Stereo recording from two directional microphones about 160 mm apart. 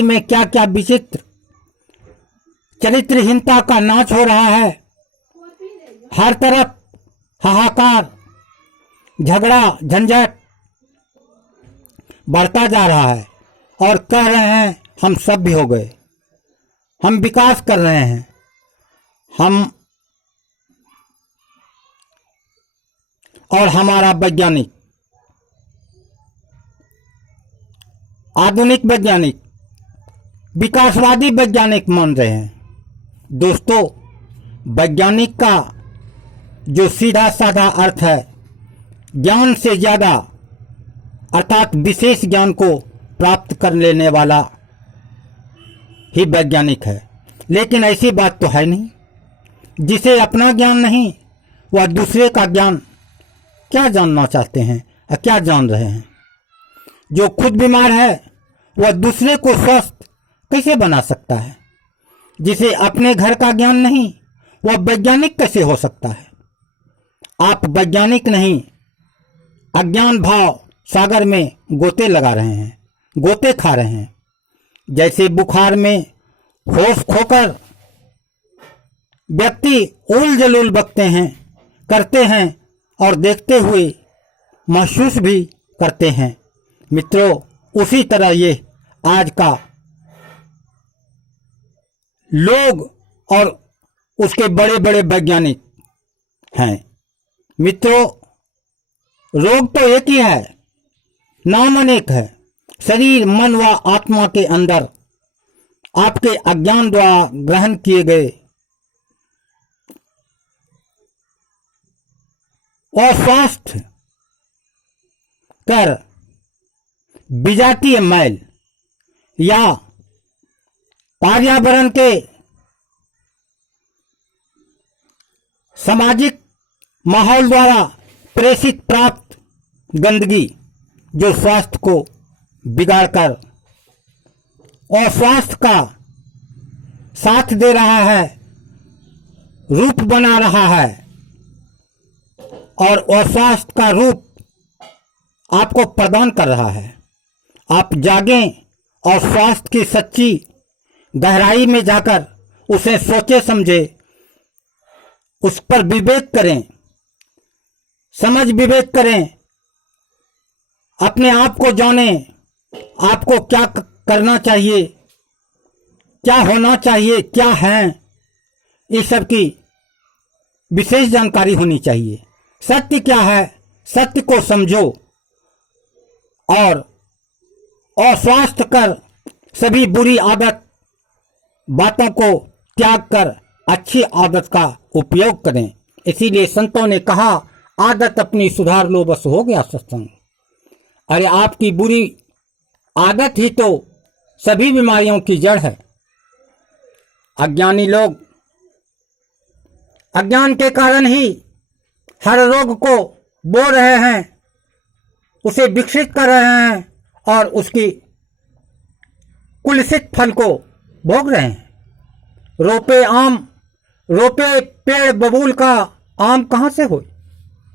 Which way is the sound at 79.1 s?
45° left (ahead or behind).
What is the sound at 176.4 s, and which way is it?
Speech, 50° left (ahead or behind).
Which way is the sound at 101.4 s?
60° left (ahead or behind).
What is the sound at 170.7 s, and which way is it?
A man's voice, 50° left (ahead or behind).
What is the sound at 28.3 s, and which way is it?
Speech, 45° left (ahead or behind).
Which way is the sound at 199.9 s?
20° left (ahead or behind).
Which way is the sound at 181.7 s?
50° left (ahead or behind).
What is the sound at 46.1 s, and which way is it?
Speech, 45° left (ahead or behind).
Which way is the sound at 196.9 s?
30° left (ahead or behind).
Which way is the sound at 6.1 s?
45° left (ahead or behind).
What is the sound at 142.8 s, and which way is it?
Speech, 50° left (ahead or behind).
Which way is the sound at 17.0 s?
50° left (ahead or behind).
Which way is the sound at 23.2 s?
45° left (ahead or behind).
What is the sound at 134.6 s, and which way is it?
Speech, 50° left (ahead or behind).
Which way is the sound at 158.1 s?
50° left (ahead or behind).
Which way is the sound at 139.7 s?
50° left (ahead or behind).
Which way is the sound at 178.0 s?
50° left (ahead or behind).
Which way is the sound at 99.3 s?
50° left (ahead or behind).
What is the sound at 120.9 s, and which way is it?
A man's voice, 45° left (ahead or behind).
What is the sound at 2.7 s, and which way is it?
Speech, 45° left (ahead or behind).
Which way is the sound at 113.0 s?
50° left (ahead or behind).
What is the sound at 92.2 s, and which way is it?
Speech, 50° left (ahead or behind).